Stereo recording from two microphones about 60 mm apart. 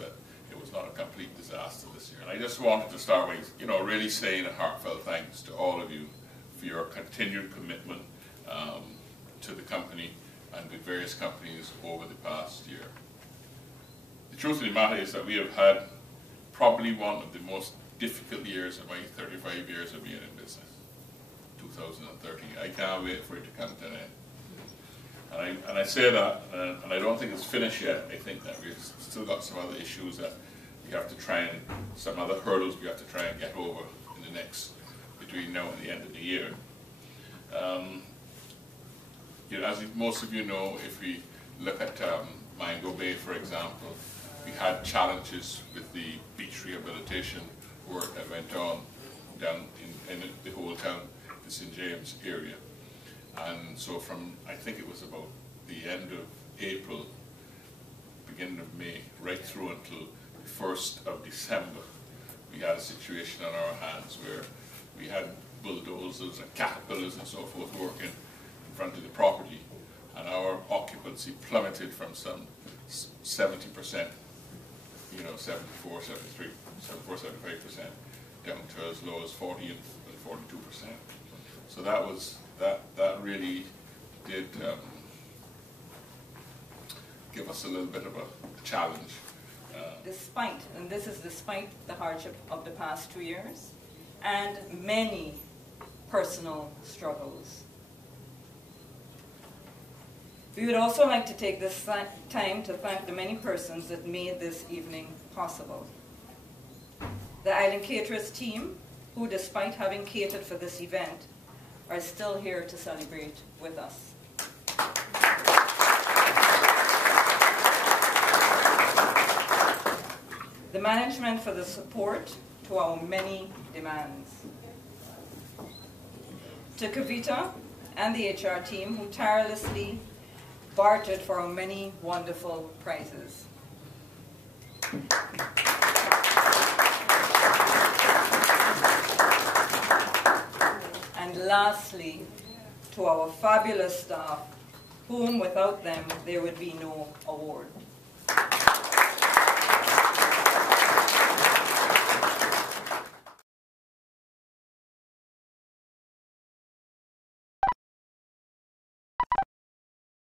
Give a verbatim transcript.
that it was not a complete disaster this year. And I just wanted to start with, you know, really saying a heartfelt thanks to all of you for your continued commitment um, to the company and the various companies over the past year. The truth of the matter is that we have had probably one of the most difficult years of my thirty-five years of being in business, two thousand thirteen. I can't wait for it to come to an end. And I, and I say that, uh, and I don't think it's finished yet. I think that we've still got some other issues that we have to try and, some other hurdles we have to try and get over in the next, between now and the end of the year. Um, you know, as most of you know, if we look at um, Mango Bay, for example, we had challenges with the beach rehabilitation work that went on down in, in the whole town, the Saint James area. And so from, I think it was about the end of April, beginning of May, right through until the first of December, we had a situation on our hands where we had bulldozers and caterpillars and so forth working in front of the property, and our occupancy plummeted from some seventy percent, you know, seventy-four, seventy-three, seventy-four, seventy-five percent, down to as low as forty and forty-two percent. So that was, that, that really did um, give us a little bit of a, a challenge. Uh, despite, and this is despite the hardship of the past two years, and many personal struggles. We would also like to take this time to thank the many persons that made this evening possible. The Island Caterers team, who despite having catered for this event, are still here to celebrate with us. The management for the support to our many demands. To Kavita and the H R team, who tirelessly bartered for our many wonderful prizes. And lastly, to our fabulous staff, whom without them there would be no award.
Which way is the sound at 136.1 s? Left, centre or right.
Left.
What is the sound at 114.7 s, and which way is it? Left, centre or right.
Clapping, left.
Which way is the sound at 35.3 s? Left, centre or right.
Centre.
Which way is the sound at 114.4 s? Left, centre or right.
Left.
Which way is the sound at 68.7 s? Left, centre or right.
Centre.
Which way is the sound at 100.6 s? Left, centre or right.
Centre.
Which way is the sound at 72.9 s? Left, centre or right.
Centre.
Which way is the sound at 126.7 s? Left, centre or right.
Centre.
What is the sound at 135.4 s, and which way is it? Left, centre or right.
Clapping, left.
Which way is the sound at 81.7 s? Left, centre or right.
Centre.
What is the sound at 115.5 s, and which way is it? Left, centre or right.
Applause, left.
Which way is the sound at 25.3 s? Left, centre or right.
Centre.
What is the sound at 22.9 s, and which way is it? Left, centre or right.
Speech, centre.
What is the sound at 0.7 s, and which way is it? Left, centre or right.
A man's voice, centre.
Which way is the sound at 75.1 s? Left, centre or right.
Centre.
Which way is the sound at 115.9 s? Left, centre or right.
Left.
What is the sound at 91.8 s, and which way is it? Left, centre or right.
A woman's voice, centre.